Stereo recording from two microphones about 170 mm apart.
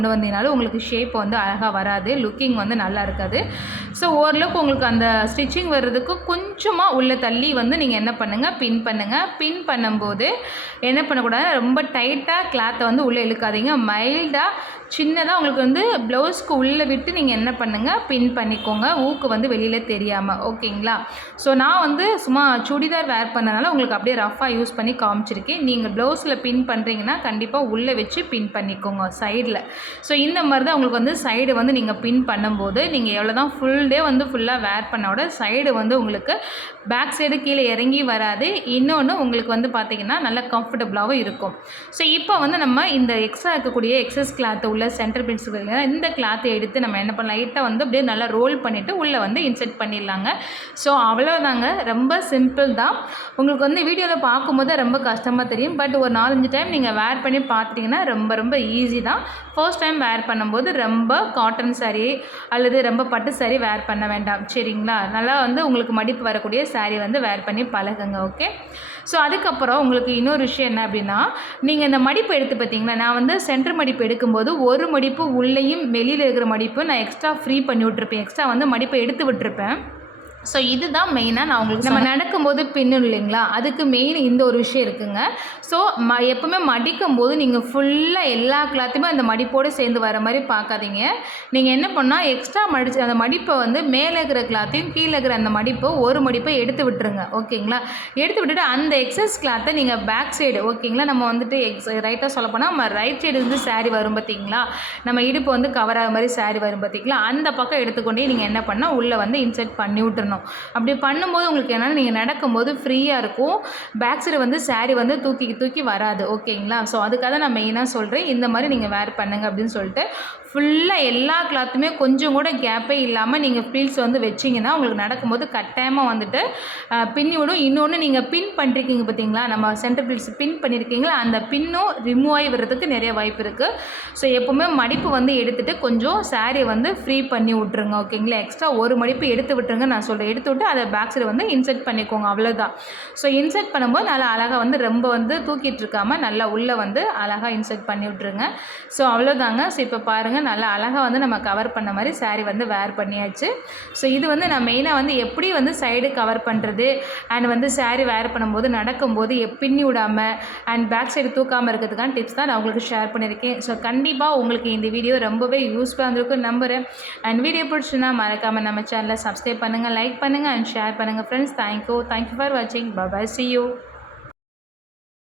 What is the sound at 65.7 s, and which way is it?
A woman's voice, 15° right (ahead or behind).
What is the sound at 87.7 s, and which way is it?
A woman's voice, 10° right (ahead or behind).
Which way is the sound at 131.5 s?
15° right (ahead or behind).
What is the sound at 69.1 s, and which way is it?
A woman's voice, 10° right (ahead or behind).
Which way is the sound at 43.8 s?
10° right (ahead or behind).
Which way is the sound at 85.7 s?
10° right (ahead or behind).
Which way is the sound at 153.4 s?
15° right (ahead or behind).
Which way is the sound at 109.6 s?
15° right (ahead or behind).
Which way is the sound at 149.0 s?
10° right (ahead or behind).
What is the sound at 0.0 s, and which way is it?
A woman's voice, 20° right (ahead or behind).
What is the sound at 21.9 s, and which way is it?
A woman's voice, 15° right (ahead or behind).